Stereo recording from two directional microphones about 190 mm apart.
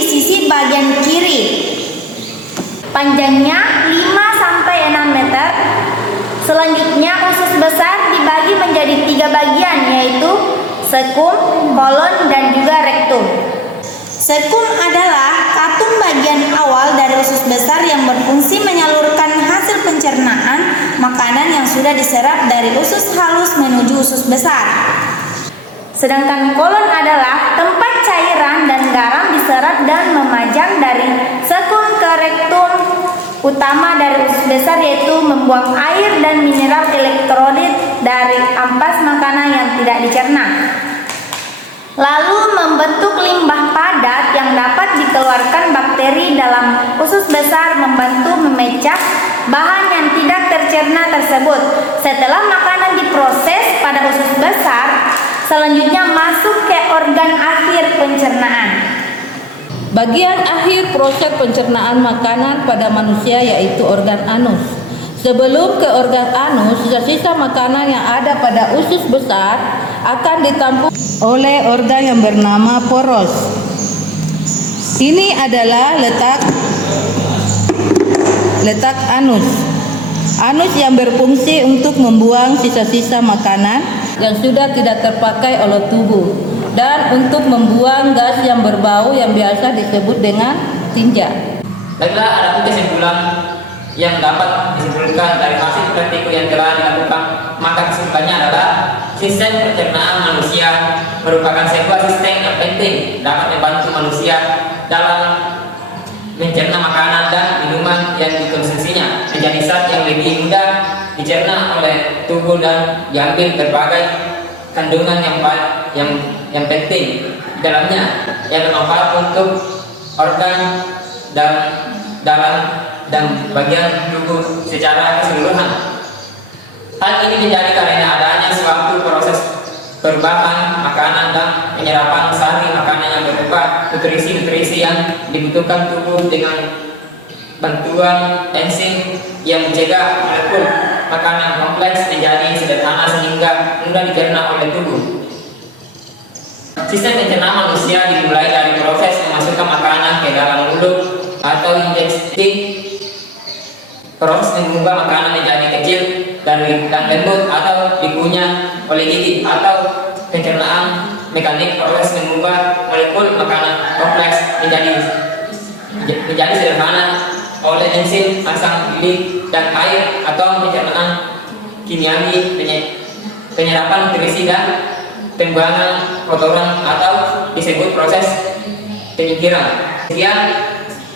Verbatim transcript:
sisi bagian kiri. Panjangnya lima sampai enam meter. Selanjutnya usus besar dibagi menjadi tiga bagian, yaitu sekum, kolon, dan juga rektum. Sekum adalah katung bagian awal dari usus besar yang berfungsi menyalurkan hasil pencernaan makanan yang sudah diserap dari usus halus menuju usus besar. Sedangkan kolon adalah tempat cairan dan garam diserap dan memajang dari sekum ke rektum utama dari usus besar, yaitu membuang air dan mineral elektrolit dari ampas makanan yang tidak dicerna, lalu membentuk limbah padat yang dapat dikeluarkan bakteri dalam usus besar, membantu memecah bahan yang tidak tercerna tersebut. Setelah makanan diproses pada usus besar, selanjutnya masuk ke organ akhir pencernaan. Bagian akhir proses pencernaan makanan pada manusia yaitu organ anus. Sebelum ke organ anus, sisa-sisa makanan yang ada pada usus besar akan ditampung oleh organ yang bernama poros. Ini adalah letak letak anus. Anus yang berfungsi untuk membuang sisa-sisa makanan yang sudah tidak terpakai oleh tubuh dan untuk membuang gas yang berbau yang biasa disebut dengan tinja. Baiklah, ada pun kesimpulan yang dapat disimpulkan dari hasil praktikum yang telah dilakukan. Maka kesimpulannya adalah sistem pencernaan manusia merupakan sebuah sistem yang penting dapat membantu manusia dalam mencerna makanan dan minuman yang dikonsumsinya menjadi zat yang lebih mudah dicerna oleh tubuh dan diambil berbagai kandungan yang yang yang penting dalamnya yang bermanfaat untuk organ dan dalam dan bagian tubuh secara keseluruhan. Hal ini terjadi karena adanya suatu proses perubahan makanan dan penyerapan sari makanan yang berupa nutrisi-nutrisi yang dibutuhkan tubuh dengan bantuan enzim yang mencegah molekul makanan kompleks menjadi sederhana sehingga mudah dicerna oleh tubuh. Sistem pencernaan manusia dimulai dari proses memasukkan makanan ke dalam mulut atau injeksi. Proses mengubah makanan menjadi kecil dan lembut atau dikunyah oleh gigi atau pencernaan mekanik. Proses mengubah molekul makanan kompleks menjadi menjadi sederhana oleh enzim asam gilik dan air atau pencernaan kimiawi, penyerapan nutrisi dan pembuangan kotoran atau disebut proses penyingkiran. Sekian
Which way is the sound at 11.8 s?
10° right (ahead or behind).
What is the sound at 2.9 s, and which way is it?
A woman's voice, 10° right (ahead or behind).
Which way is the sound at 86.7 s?
25° left (ahead or behind).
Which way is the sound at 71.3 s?
40° right (ahead or behind).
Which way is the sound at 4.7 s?
10° right (ahead or behind).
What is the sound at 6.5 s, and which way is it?
A woman's voice, 10° right (ahead or behind).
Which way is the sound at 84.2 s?
25° left (ahead or behind).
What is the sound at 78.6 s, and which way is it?
A woman's voice, 45° right (ahead or behind).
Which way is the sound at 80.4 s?
40° right (ahead or behind).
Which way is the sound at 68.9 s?
25° left (ahead or behind).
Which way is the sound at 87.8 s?
25° left (ahead or behind).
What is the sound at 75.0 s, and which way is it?
A woman's voice, 45° right (ahead or behind).